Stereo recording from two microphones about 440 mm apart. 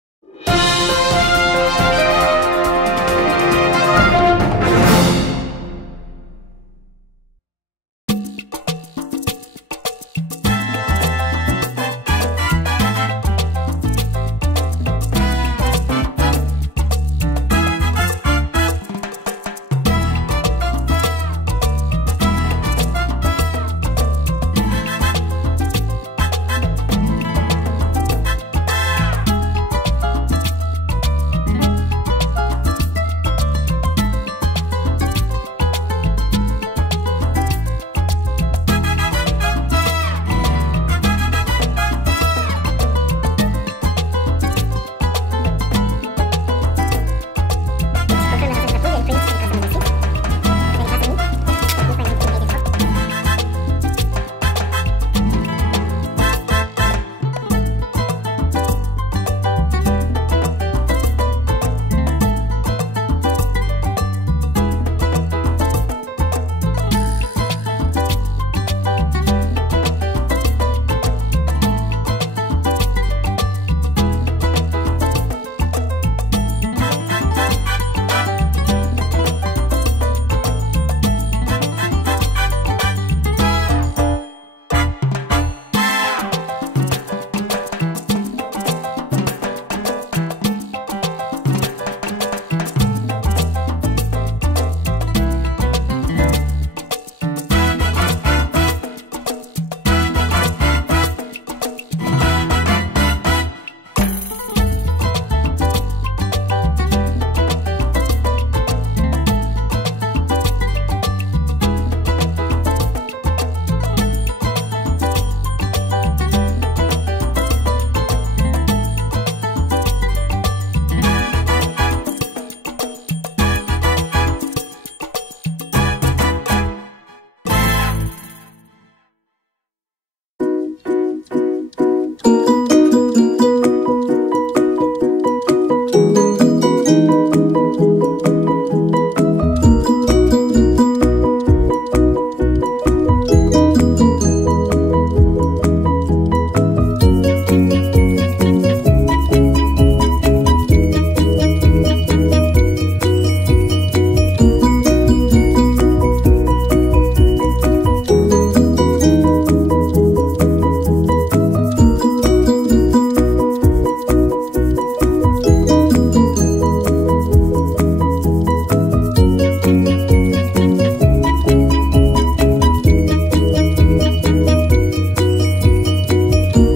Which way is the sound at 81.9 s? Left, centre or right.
Left.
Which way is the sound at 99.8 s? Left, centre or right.
Left.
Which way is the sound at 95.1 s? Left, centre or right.
Left.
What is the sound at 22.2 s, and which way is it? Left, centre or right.
Music, left.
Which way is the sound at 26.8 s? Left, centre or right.
Left.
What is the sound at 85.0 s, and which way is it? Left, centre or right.
Music, left.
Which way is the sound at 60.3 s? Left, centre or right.
Left.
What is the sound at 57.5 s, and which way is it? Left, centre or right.
Music, left.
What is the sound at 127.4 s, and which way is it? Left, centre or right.
Music, left.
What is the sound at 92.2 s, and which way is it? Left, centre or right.
Music, left.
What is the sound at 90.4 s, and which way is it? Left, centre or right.
Music, left.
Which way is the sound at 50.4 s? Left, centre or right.
Left.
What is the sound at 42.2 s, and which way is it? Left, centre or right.
Music, left.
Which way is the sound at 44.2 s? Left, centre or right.
Left.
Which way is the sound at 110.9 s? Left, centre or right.
Left.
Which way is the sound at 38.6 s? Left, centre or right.
Left.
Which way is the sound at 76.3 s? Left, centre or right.
Left.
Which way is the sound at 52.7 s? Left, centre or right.
Left.